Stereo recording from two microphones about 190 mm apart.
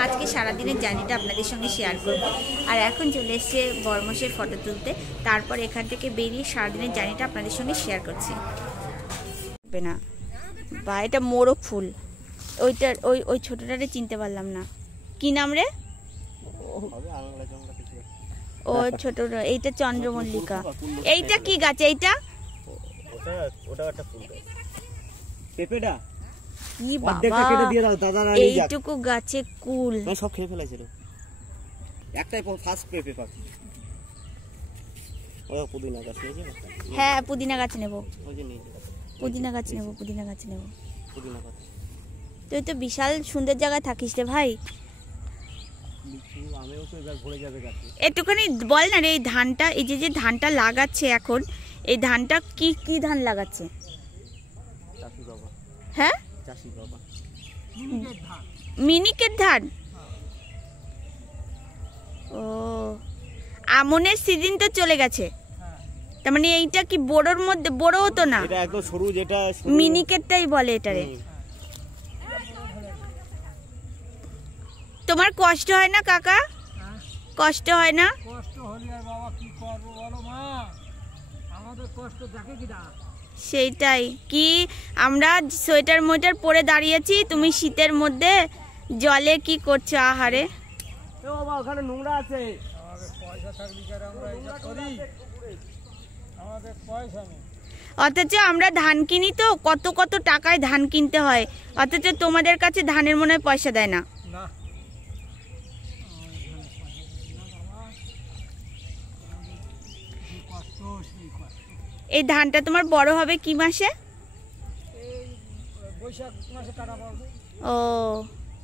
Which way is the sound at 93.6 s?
5° left (ahead or behind).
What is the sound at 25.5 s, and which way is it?
Speech, 45° right (ahead or behind).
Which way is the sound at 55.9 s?
10° left (ahead or behind).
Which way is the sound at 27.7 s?
55° right (ahead or behind).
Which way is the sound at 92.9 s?
20° right (ahead or behind).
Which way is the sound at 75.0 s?
Centre (ahead or behind).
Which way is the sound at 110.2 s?
5° right (ahead or behind).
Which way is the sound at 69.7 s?
10° right (ahead or behind).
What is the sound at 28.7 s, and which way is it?
Speech, 5° left (ahead or behind).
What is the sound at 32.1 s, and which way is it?
Speech, 55° right (ahead or behind).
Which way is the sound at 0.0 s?
Centre (ahead or behind).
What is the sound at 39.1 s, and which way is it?
A woman's voice, 20° right (ahead or behind).